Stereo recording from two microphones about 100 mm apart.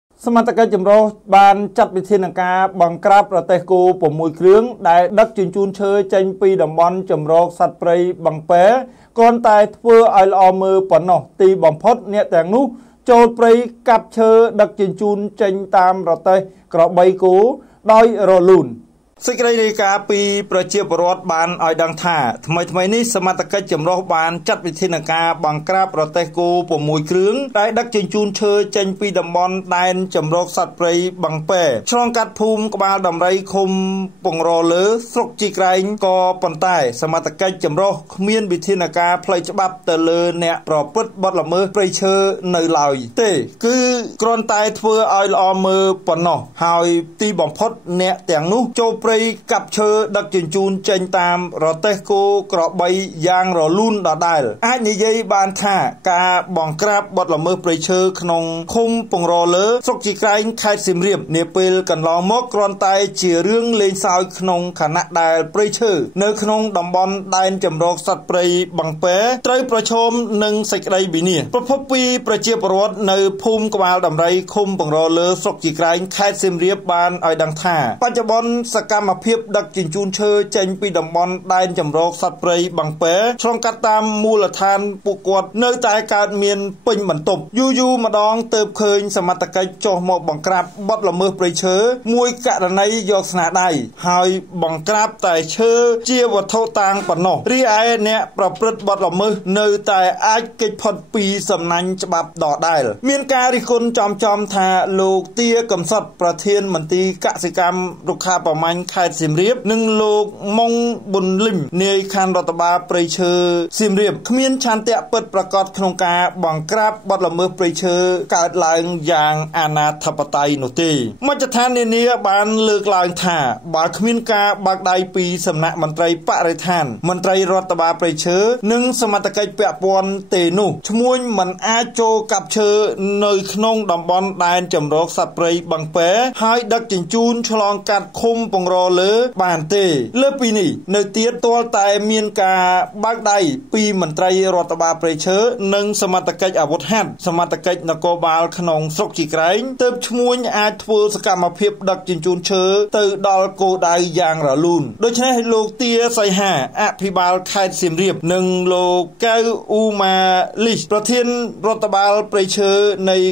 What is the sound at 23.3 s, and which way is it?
Speech, 30° left (ahead or behind).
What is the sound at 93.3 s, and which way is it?
Speech, 40° left (ahead or behind).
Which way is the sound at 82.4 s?
50° left (ahead or behind).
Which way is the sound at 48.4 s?
30° left (ahead or behind).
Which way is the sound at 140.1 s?
50° left (ahead or behind).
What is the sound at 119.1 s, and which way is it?
Speech, 55° left (ahead or behind).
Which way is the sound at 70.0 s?
40° left (ahead or behind).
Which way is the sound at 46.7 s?
35° left (ahead or behind).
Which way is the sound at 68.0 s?
45° left (ahead or behind).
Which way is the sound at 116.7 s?
40° left (ahead or behind).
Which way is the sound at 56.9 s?
50° left (ahead or behind).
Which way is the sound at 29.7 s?
35° left (ahead or behind).